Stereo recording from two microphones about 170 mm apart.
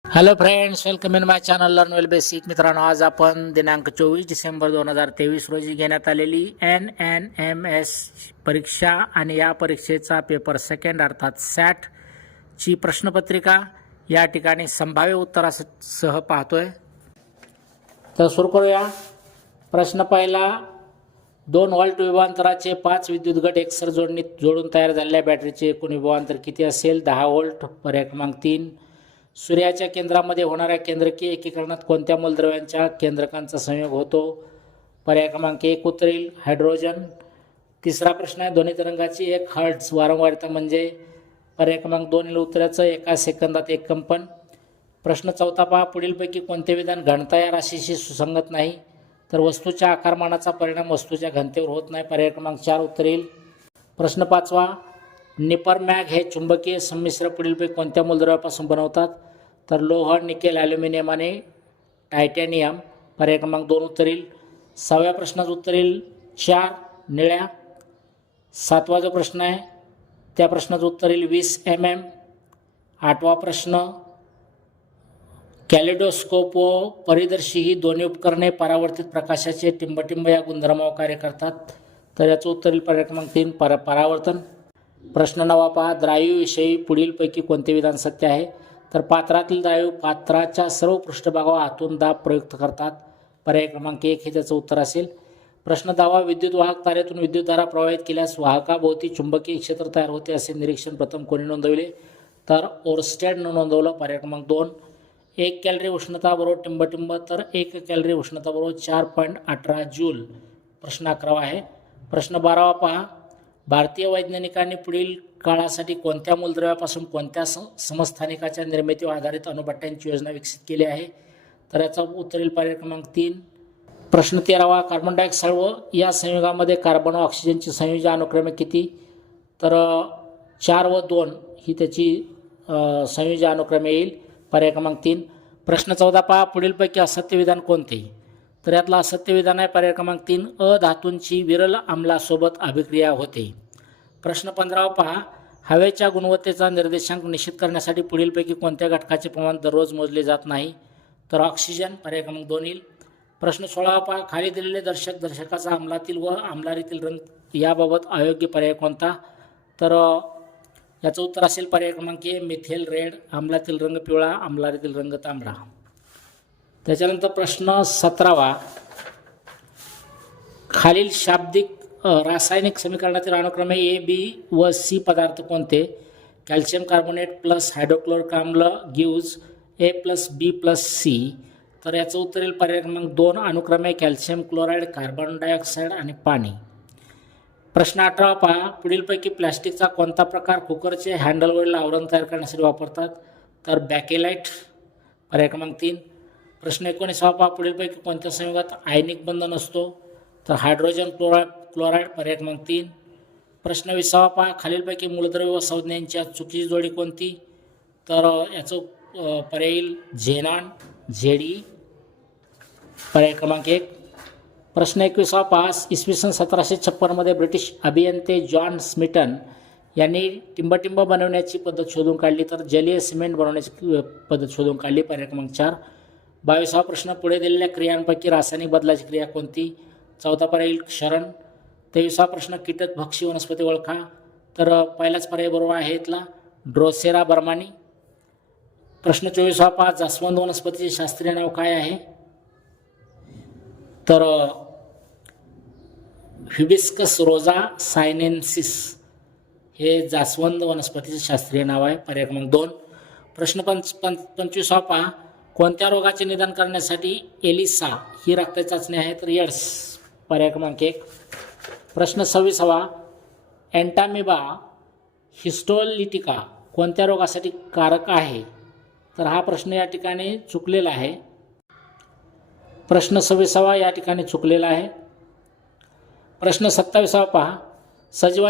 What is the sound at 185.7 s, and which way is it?
Speech, 50° left (ahead or behind).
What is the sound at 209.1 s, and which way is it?
A man's voice, 55° left (ahead or behind).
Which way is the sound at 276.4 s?
35° left (ahead or behind).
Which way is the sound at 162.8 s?
60° left (ahead or behind).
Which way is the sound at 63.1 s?
40° left (ahead or behind).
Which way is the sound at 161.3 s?
60° left (ahead or behind).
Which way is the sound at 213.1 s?
45° left (ahead or behind).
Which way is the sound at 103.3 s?
30° left (ahead or behind).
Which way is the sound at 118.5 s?
50° left (ahead or behind).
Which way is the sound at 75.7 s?
45° left (ahead or behind).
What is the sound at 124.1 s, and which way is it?
A man's voice, 35° left (ahead or behind).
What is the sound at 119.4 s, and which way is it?
Speech, 50° left (ahead or behind).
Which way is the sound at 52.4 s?
30° left (ahead or behind).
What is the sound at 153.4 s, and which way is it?
A man's voice, 55° left (ahead or behind).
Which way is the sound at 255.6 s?
55° left (ahead or behind).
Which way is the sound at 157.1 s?
60° left (ahead or behind).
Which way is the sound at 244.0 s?
50° left (ahead or behind).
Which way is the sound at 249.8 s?
55° left (ahead or behind).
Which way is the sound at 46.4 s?
45° left (ahead or behind).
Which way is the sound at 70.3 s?
40° left (ahead or behind).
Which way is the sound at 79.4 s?
45° left (ahead or behind).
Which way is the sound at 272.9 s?
35° left (ahead or behind).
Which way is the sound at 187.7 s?
50° left (ahead or behind).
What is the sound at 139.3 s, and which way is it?
A man's voice, 55° left (ahead or behind).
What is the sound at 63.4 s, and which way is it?
Speech, 30° left (ahead or behind).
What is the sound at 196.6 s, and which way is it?
A man's voice, 55° left (ahead or behind).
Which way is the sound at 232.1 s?
45° left (ahead or behind).